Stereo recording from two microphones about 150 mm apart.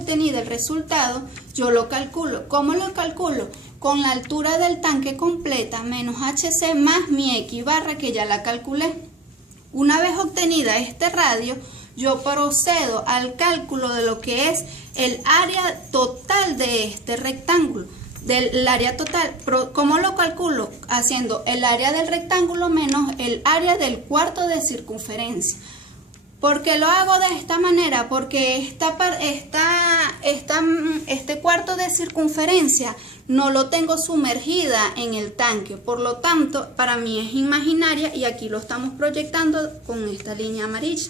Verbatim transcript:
obtenido el resultado, yo lo calculo. ¿Cómo lo calculo? Con la altura del tanque completa menos H C más mi X barra, que ya la calculé. Una vez obtenida este radio, yo procedo al cálculo de lo que es el área total de este rectángulo. Del área total, ¿cómo lo calculo? Haciendo el área del rectángulo menos el área del cuarto de circunferencia. ¿Por qué lo hago de esta manera? Porque esta, esta, esta, este cuarto de circunferencia no lo tengo sumergida en el tanque, por lo tanto para mí es imaginaria y aquí lo estamos proyectando con esta línea amarilla.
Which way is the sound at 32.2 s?
25° right (ahead or behind).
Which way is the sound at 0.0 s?
35° right (ahead or behind).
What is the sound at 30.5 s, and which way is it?
A woman's voice, 15° right (ahead or behind).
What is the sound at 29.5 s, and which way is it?
A child's voice, 45° right (ahead or behind).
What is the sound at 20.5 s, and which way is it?
A woman's voice, 35° right (ahead or behind).